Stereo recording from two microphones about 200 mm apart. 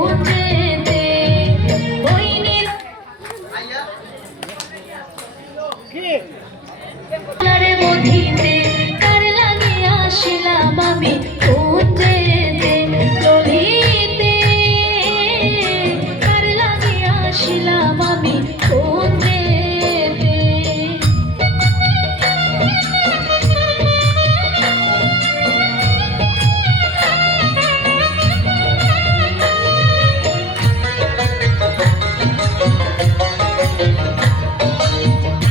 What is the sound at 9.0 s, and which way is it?
Music, 30° right (ahead or behind).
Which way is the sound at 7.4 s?
35° right (ahead or behind).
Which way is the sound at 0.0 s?
35° right (ahead or behind).